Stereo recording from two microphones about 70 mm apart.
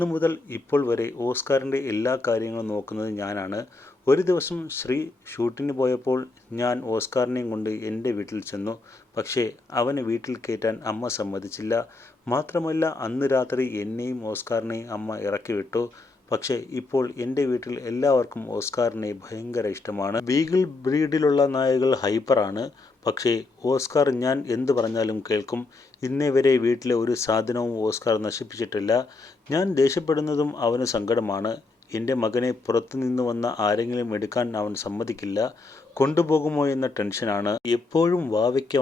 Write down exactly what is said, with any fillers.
അന്നു മുതൽ ഇപ്പോൾ വരെ ഓസ്കാറിൻ്റെ എല്ലാ കാര്യങ്ങളും നോക്കുന്നത് ഞാനാണ്. ഒരു ദിവസം ശ്രീ ഷൂട്ടിന് പോയപ്പോൾ ഞാൻ ഓസ്കാറിനെയും കൊണ്ട് എൻ്റെ വീട്ടിൽ ചെന്നു. പക്ഷേ അവനെ വീട്ടിൽ കയറ്റാൻ അമ്മ സമ്മതിച്ചില്ല. മാത്രമല്ല അന്ന് രാത്രി എന്നെയും ഓസ്കാറിനെയും അമ്മ ഇറക്കി വിട്ടു. പക്ഷേ ഇപ്പോൾ എൻ്റെ വീട്ടിൽ എല്ലാവർക്കും ഓസ്കാറിനെ ഭയങ്കര ഇഷ്ടമാണ്. ബീഗിൾ ബ്രീഡിലുള്ള നായകൾ ഹൈപ്പറാണ്. പക്ഷേ ഓസ്കാർ ഞാൻ എന്ത് പറഞ്ഞാലും കേൾക്കും. ഇന്നേ വരെ വീട്ടിലെ ഒരു സാധനവും ഓസ്കാർ നശിപ്പിച്ചിട്ടില്ല. ഞാൻ ദേഷ്യപ്പെടുന്നതും അവന് സങ്കടമാണ്. എൻ്റെ മകനെ പുറത്തു നിന്ന് വന്ന ആരെങ്കിലും എടുക്കാൻ അവൻ സമ്മതിക്കില്ല. കൊണ്ടുപോകുമോ എന്ന ടെൻഷനാണ്. എപ്പോഴും വാവയ്ക്ക്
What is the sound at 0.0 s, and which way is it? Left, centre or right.
Speech, left.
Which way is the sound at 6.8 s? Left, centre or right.
Left.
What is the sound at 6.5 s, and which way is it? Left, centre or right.
Speech, centre.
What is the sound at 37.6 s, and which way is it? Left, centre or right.
Speech, left.